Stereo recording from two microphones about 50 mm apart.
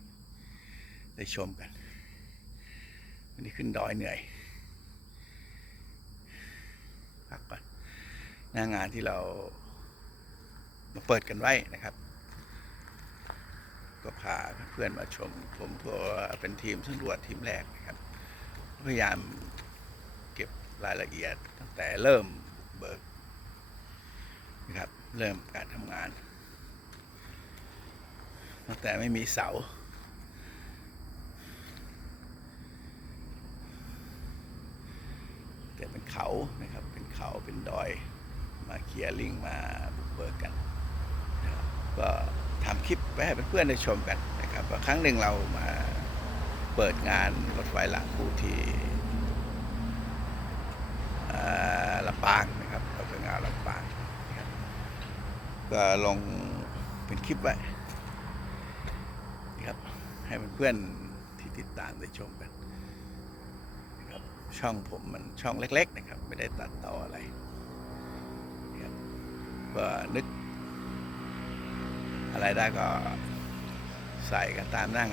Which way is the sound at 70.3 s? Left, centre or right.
Centre.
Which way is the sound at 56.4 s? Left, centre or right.
Centre.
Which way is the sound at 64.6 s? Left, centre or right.
Centre.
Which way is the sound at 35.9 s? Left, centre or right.
Centre.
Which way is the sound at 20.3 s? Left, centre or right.
Centre.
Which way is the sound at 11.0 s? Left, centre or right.
Centre.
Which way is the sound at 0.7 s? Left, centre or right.
Centre.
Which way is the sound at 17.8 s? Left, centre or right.
Right.